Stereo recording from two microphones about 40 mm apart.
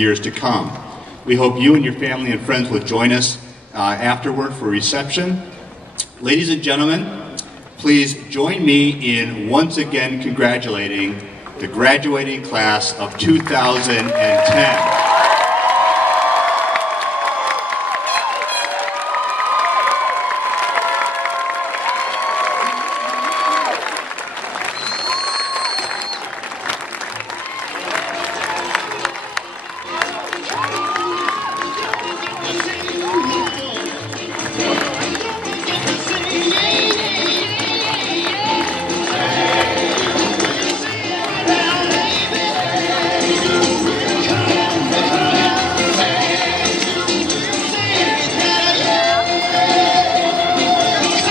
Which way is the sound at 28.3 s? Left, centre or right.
Centre.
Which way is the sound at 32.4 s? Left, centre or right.
Left.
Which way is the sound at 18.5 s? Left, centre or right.
Right.